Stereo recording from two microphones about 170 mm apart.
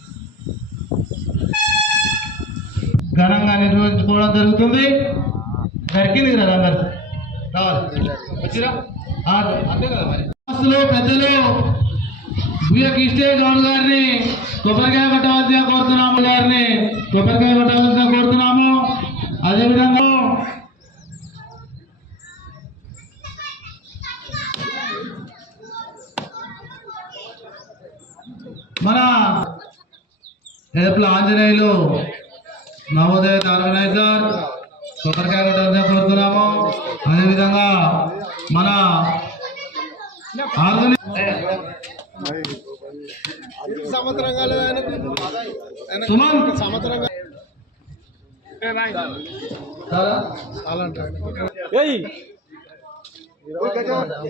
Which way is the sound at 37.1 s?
80° left.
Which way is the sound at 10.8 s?
45° left (ahead or behind).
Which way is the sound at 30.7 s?
90° left.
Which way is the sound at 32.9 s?
85° left.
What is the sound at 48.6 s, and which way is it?
A man's voice, 75° left (ahead or behind).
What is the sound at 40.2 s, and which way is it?
Speech, 65° left (ahead or behind).